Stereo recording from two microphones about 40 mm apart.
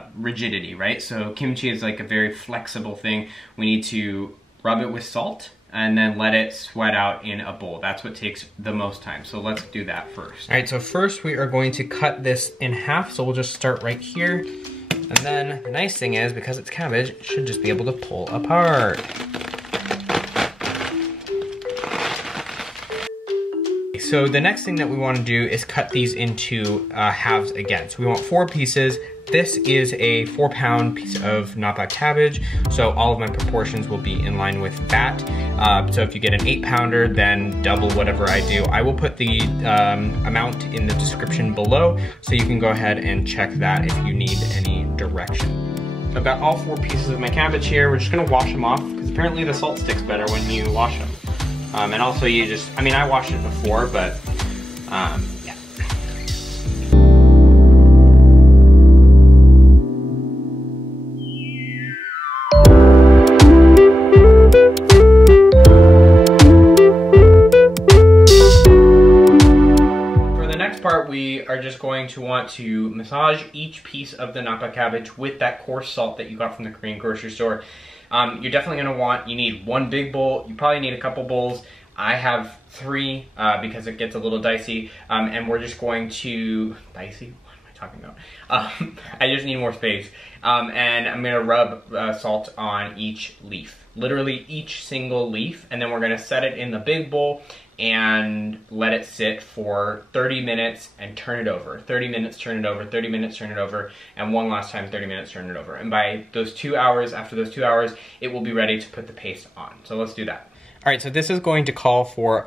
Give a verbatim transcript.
rigidity, right? So kimchi is like a very flexible thing. We need to rub it with salt and then let it sweat out in a bowl. That's what takes the most time. So let's do that first. All right, so first we are going to cut this in half. So we'll just start right here. And then the nice thing is, because it's cabbage, it should just be able to pull apart. So the next thing that we want to do is cut these into uh, halves again. So we want four pieces. This is a four pound piece of napa cabbage, so all of my proportions will be in line with that. Uh, so if you get an eight pounder, then double whatever I do. I will put the um, amount in the description below, so you can go ahead and check that if you need any direction. So I've got all four pieces of my cabbage here. We're just gonna wash them off, because apparently the salt sticks better when you wash them. Um, and also you just, I mean, I washed it before, but um, yeah. For the next part, we are just going to want to massage each piece of the napa cabbage with that coarse salt that you got from the Korean grocery store. Um, you're definitely gonna want, you need one big bowl, you probably need a couple bowls. I have three uh, because it gets a little dicey, um, and we're just going to, dicey? What am I talking about? Um, I just need more space. Um, and I'm gonna rub uh, salt on each leaf, literally each single leaf, and then we're gonna set it in the big bowl and let it sit for thirty minutes and turn it over. thirty minutes, turn it over, thirty minutes, turn it over, and one last time, thirty minutes, turn it over. And by those two hours, after those two hours, it will be ready to put the paste on. So let's do that. All right, so this is going to call for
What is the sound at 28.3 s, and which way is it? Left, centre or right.
Speech, centre.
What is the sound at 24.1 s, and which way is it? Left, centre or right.
Speech, centre.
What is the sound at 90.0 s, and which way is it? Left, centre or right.
Speech, centre.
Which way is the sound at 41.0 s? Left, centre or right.
Centre.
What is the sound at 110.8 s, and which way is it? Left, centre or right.
Speech, centre.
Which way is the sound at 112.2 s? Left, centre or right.
Centre.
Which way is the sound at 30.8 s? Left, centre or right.
Centre.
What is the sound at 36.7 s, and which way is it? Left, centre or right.
Speech, centre.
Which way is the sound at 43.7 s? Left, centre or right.
Centre.